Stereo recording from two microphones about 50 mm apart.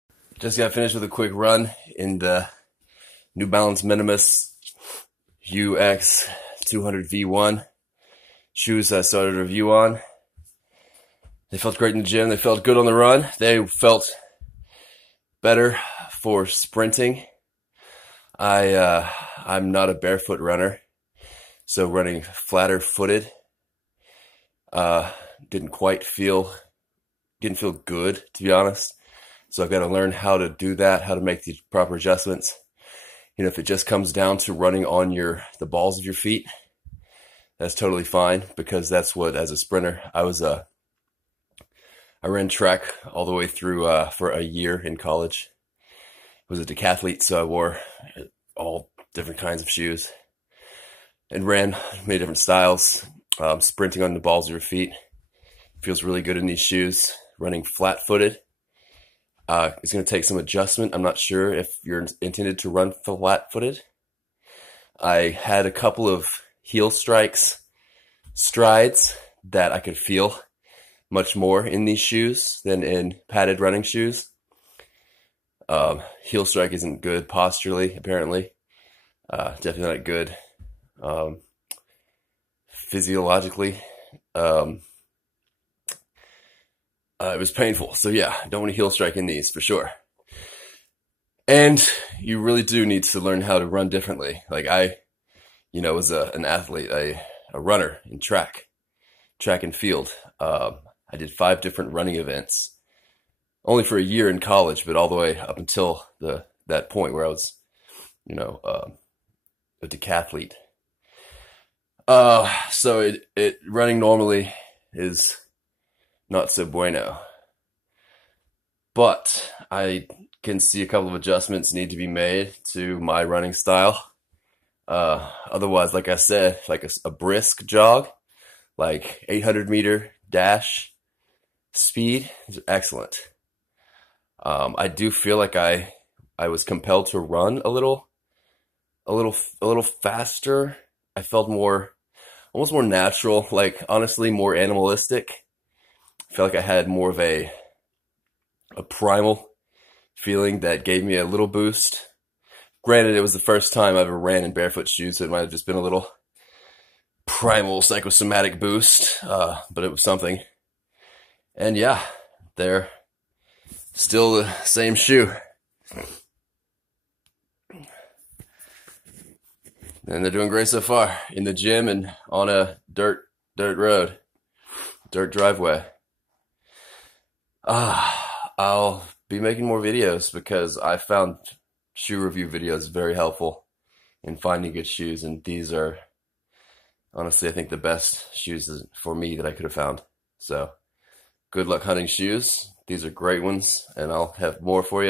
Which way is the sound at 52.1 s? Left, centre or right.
Left.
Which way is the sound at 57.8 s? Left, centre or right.
Left.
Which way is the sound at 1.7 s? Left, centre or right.
Left.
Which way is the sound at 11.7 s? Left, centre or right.
Left.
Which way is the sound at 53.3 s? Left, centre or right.
Left.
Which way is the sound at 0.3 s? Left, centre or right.
Left.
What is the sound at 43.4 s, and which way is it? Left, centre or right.
Speech, left.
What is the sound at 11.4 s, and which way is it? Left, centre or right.
Speech, centre.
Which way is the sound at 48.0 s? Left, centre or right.
Left.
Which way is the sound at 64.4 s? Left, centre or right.
Left.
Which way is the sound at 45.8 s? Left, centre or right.
Left.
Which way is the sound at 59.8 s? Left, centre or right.
Left.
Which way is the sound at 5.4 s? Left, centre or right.
Left.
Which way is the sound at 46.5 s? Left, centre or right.
Left.